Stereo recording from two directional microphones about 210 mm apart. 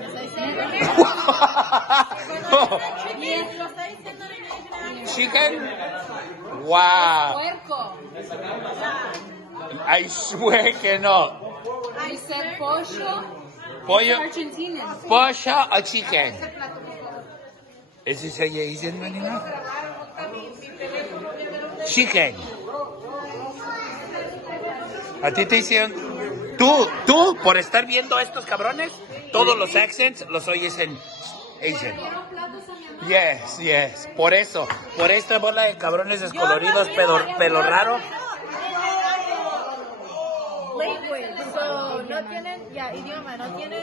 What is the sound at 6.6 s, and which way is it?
A man's voice, 20° right (ahead or behind).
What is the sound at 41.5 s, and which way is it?
A woman's voice, 10° right (ahead or behind).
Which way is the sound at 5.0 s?
20° right (ahead or behind).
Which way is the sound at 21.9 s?
10° right (ahead or behind).